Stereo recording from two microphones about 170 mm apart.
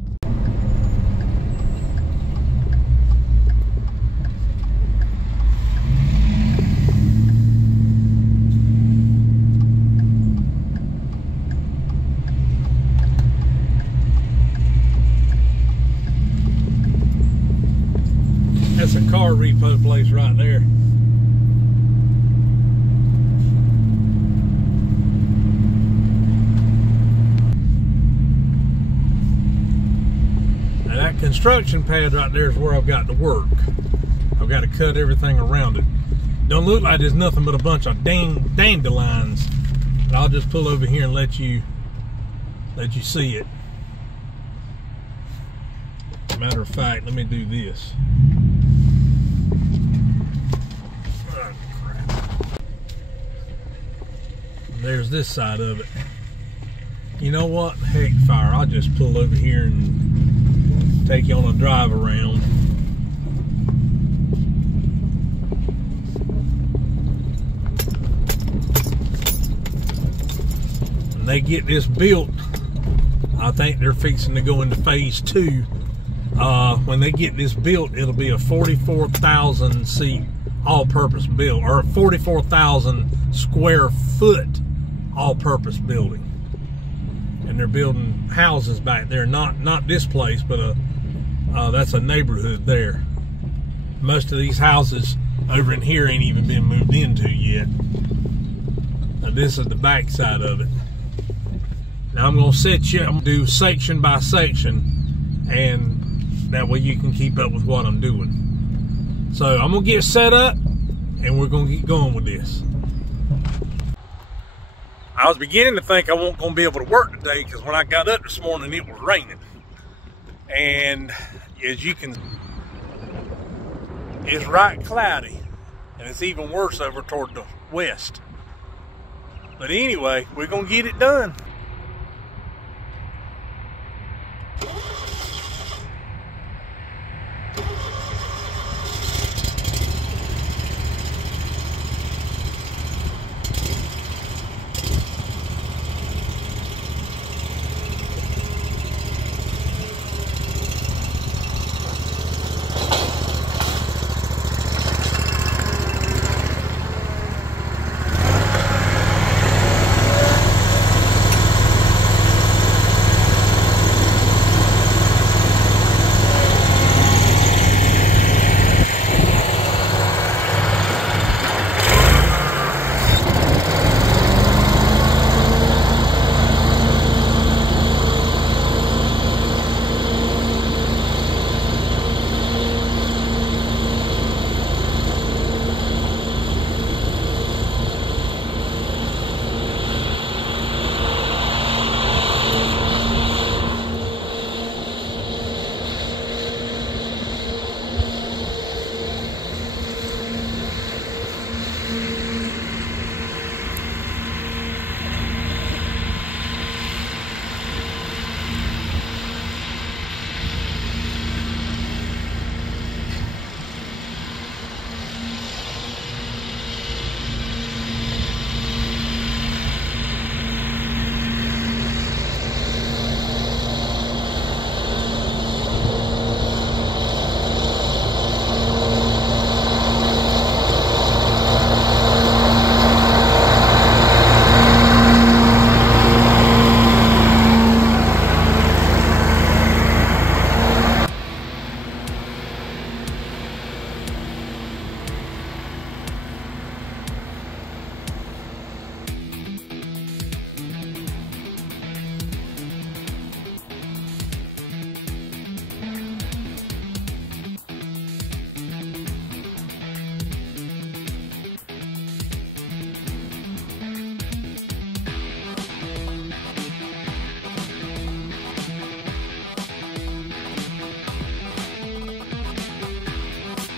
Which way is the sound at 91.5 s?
30° right (ahead or behind).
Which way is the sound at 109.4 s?
30° right (ahead or behind).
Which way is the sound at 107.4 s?
30° right (ahead or behind).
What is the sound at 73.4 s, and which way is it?
Speech, 35° right (ahead or behind).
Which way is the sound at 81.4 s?
25° right (ahead or behind).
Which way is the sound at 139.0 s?
30° right (ahead or behind).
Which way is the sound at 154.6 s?
20° right (ahead or behind).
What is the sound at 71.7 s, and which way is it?
A man's voice, 25° right (ahead or behind).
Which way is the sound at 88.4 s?
30° right (ahead or behind).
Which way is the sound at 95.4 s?
30° right (ahead or behind).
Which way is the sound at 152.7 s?
30° right (ahead or behind).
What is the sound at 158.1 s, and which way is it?
Vehicle, 10° right (ahead or behind).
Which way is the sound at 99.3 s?
25° right (ahead or behind).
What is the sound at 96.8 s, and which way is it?
Speech, 25° right (ahead or behind).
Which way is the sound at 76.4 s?
25° right (ahead or behind).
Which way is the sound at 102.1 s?
30° right (ahead or behind).